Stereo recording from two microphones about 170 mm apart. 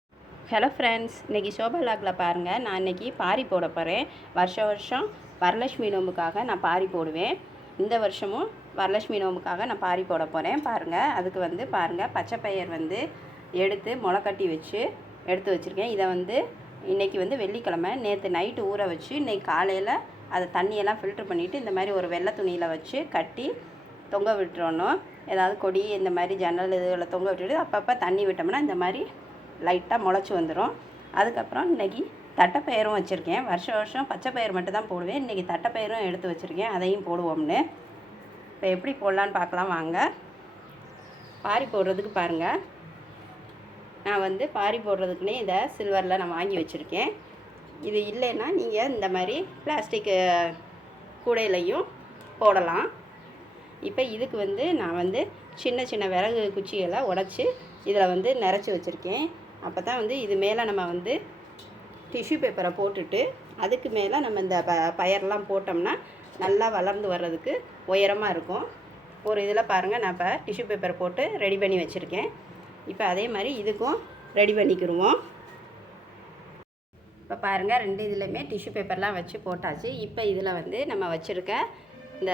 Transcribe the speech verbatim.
Hello friends, இன்றைக்கி ஷோபா லாகில் பாருங்கள். நான் இன்றைக்கி பாரி போட போகிறேன். வருஷம் வருஷம் வரலட்சுமி நோம்புக்காக நான் பாரி போடுவேன். இந்த வருஷமும் வரலட்சுமி நோம்புக்காக நான் பாரி போட போகிறேன். பாருங்கள், அதுக்கு வந்து பாருங்கள் பச்சை பயிர் வந்து எடுத்து முளைக்கட்டி வச்சு எடுத்து வச்சுருக்கேன். இதை வந்து இன்றைக்கி வந்து வெள்ளிக்கிழமை, நேற்று நைட்டு ஊற வச்சு இன்றைக்கி காலையில் அதை தண்ணியெல்லாம் ஃபில்ட்ரு பண்ணிவிட்டு இந்த மாதிரி ஒரு வெள்ளை துணியில் வச்சு கட்டி தொங்க விட்டுறணும். ஏதாவது கொடி இந்த மாதிரி ஜன்னல் இதுகளை தொங்க விட்டுட்டு அப்பப்போ தண்ணி விட்டோம்னா இந்த மாதிரி லைட்டாக முளைச்சி வந்துடும். அதுக்கப்புறம் இன்றைக்கி தட்டைப்பயிரும் வச்சுருக்கேன். வருஷம் வருஷம் பச்சை பயிர் மட்டும் தான் போடுவேன். இன்றைக்கி தட்டைப்பயிரும் எடுத்து வச்சுருக்கேன், அதையும் போடுவோம்னு. இப்போ எப்படி போடலான்னு பார்க்கலாம் வாங்க. பாரி போடுறதுக்கு பாருங்கள், நான் வந்து பாரி போடுறதுக்குன்னே இதை சில்வரில் நான் வாங்கி வச்சுருக்கேன். இது இல்லைன்னா நீங்கள் இந்த மாதிரி பிளாஸ்டிக்கு கூடையிலையும் போடலாம். இப்போ இதுக்கு வந்து நான் வந்து சின்ன சின்ன விறகு குச்சிகளை உடச்சி இதில் வந்து நிறச்சி வச்சுருக்கேன். அப்போ தான் வந்து இது மேலே நம்ம வந்து டிஷ்யூ பேப்பரை போட்டுட்டு அதுக்கு மேலே நம்ம இந்த ப பயரெலாம் போட்டோம்னா நல்லா வளர்ந்து வர்றதுக்கு உயரமாக இருக்கும். ஒரு இதில் பாருங்கள், நான் இப்போ டிஷ்யூ பேப்பரை போட்டு ரெடி பண்ணி வச்சுருக்கேன். இப்போ அதே மாதிரி இதுக்கும் ரெடி பண்ணிக்கிடுவோம். இப்போ பாருங்கள், ரெண்டு இதுலையுமே டிஷ்யூ பேப்பர்லாம் வச்சு போட்டாச்சு. இப்போ இதில் வந்து நம்ம வச்சுருக்க இந்த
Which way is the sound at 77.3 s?
10° right (ahead or behind).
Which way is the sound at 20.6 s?
5° right (ahead or behind).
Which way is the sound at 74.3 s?
45° right (ahead or behind).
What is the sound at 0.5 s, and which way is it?
A woman's voice, 5° right (ahead or behind).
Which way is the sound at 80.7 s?
5° right (ahead or behind).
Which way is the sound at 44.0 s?
5° right (ahead or behind).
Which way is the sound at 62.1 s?
15° right (ahead or behind).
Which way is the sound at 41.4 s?
5° right (ahead or behind).